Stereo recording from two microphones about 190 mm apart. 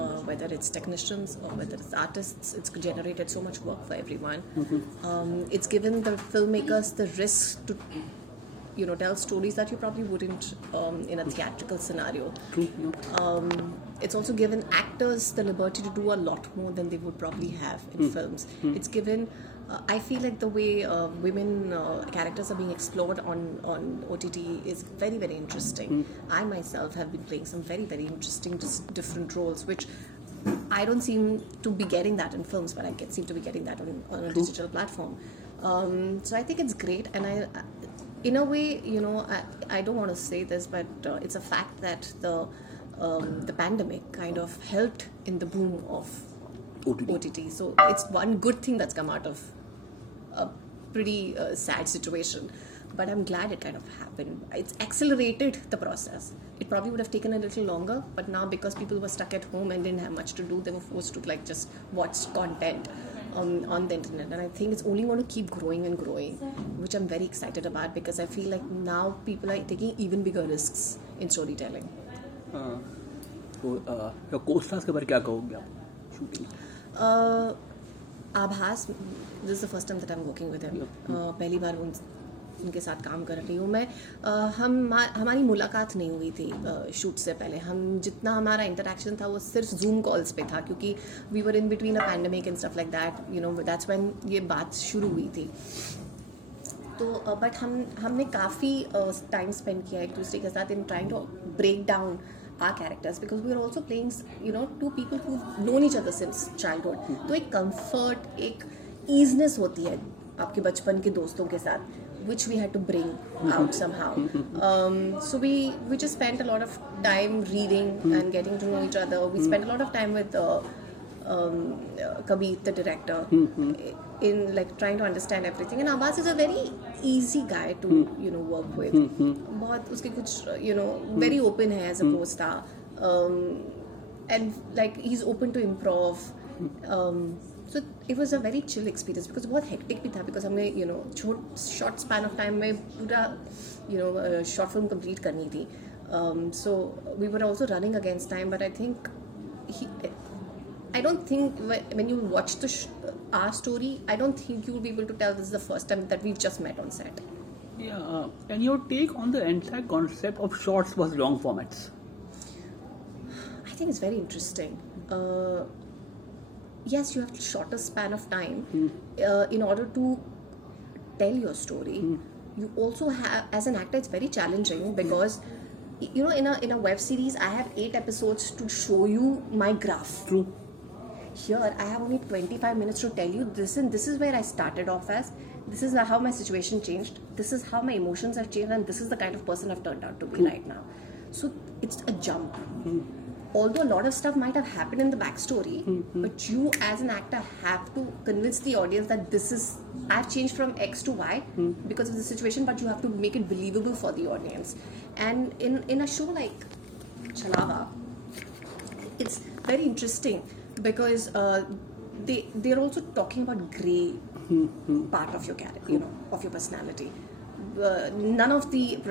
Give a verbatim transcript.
Uh, whether it's technicians or whether it's artists, it's generated so much work for everyone. Mm-hmm. um, it's given the filmmakers the risk to, you know, tell stories that you probably wouldn't um, in a theatrical scenario. True. Um, it's also given actors the liberty to do a lot more than they would probably have in mm. films. Mm. It's given, uh, I feel like the way uh, women uh, characters are being explored on, on O T T is very, very interesting. Mm. I myself have been playing some very, very interesting different roles, which I don't seem to be getting that in films, but I get, seem to be getting that on, on a digital platform. Um, so I think it's great, and I, in a way, you know, I, I don't want to say this, but uh, it's a fact that the um, the pandemic kind of helped in the boom of O T T. O T T. So it's one good thing that's come out of a pretty uh, sad situation. But I'm glad it kind of happened. It's accelerated the process. It probably would have taken a little longer, but now because people were stuck at home and didn't have much to do, they were forced to like just watch content um, on the internet. And I think it's only going to keep growing and growing, which I'm very excited about, because I feel like now people are taking even bigger risks in storytelling. Uh, so, uh, your co-stars के बारे में क्या कहोगे आप shooting? Uh, Abhas, this is the first time that I'm working with him. Uh, पहली बार उन उनके साथ काम कर रही हूँ मैं. uh, हम हमारी मुलाकात नहीं हुई थी शूट uh, से पहले. हम जितना हमारा इंटरेक्शन था वो सिर्फ जूम कॉल्स पे था, क्योंकि we were in between a pandemic and stuff like that, you know, that's when ये बात शुरू हुई थी. तो बट uh, हम हमने काफ़ी टाइम स्पेंड किया एक दूसरे के साथ in trying to break down our characters, because we are also playing, you know, two people who've known each other since childhood. Mm-hmm. तो एक comfort, एक easiness होती है आपके बचपन के दोस्तों के साथ, which we had to bring mm-hmm. out somehow. Mm-hmm. Um, so we we just spent a lot of time reading mm-hmm. and getting to know each other. We mm-hmm. spent a lot of time with uh, um, uh, Kabir, the director, mm-hmm. in like trying to understand everything. And Abbas is a very easy guy to mm-hmm. you know work with. Mm-hmm. बहुत उसके कुछ you know very open है as a co-star, um, and like he's open to improv. Um, So it was a very chill experience, because बहुत hectic भी था, because हमने you know short span of time में पूरा you know uh, short film complete करनी थी. Um, so we were also running against time, but I think he, I don't think when you watch the sh- our story, I don't think you'll be able to tell this is the first time that we've just met on set. Yeah, uh, and your take on the entire concept of shorts was long formats? I think it's very interesting. Uh, Yes, you have a shorter span of time mm. uh, in order to tell your story. Mm. You also have, as an actor, it's very challenging, because mm. you know, in a in a web series, I have eight episodes to show you my graph. True. Here, I have only twenty-five minutes to tell you this, and this is where I started off as. This is how my situation changed. This is how my emotions have changed, and this is the kind of person I've turned out to be True. Right now. So it's a jump. Mm. Although a lot of stuff might have happened in the backstory, mm-hmm. but you as an actor have to convince the audience that this is, I've changed from X to Y mm. because of the situation, but you have to make it believable for the audience. And in, in a show like Chalawa, it's very interesting, because uh, they, they're also talking about grey mm-hmm. part of your character, you know, of your personality. Uh, none of the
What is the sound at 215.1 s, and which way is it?
A woman's voice, 60° right (ahead or behind).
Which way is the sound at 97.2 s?
60° right (ahead or behind).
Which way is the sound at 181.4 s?
60° right (ahead or behind).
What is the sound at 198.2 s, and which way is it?
A woman's voice, 60° right (ahead or behind).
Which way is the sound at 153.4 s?
60° right (ahead or behind).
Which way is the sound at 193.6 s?
60° right (ahead or behind).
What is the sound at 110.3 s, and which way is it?
A woman's voice, 55° right (ahead or behind).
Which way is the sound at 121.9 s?
55° right (ahead or behind).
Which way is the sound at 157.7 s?
20° left (ahead or behind).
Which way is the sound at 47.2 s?
55° right (ahead or behind).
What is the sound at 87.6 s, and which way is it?
A woman's voice, 60° right (ahead or behind).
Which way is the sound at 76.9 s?
60° right (ahead or behind).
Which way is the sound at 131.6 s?
55° right (ahead or behind).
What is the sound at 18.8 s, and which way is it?
A woman's voice, 65° right (ahead or behind).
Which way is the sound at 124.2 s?
55° right (ahead or behind).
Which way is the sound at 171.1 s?
60° right (ahead or behind).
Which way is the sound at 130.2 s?
55° right (ahead or behind).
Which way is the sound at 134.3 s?
55° right (ahead or behind).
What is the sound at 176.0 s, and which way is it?
A woman's voice, 65° right (ahead or behind).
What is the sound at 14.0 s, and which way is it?
A woman's voice, 60° right (ahead or behind).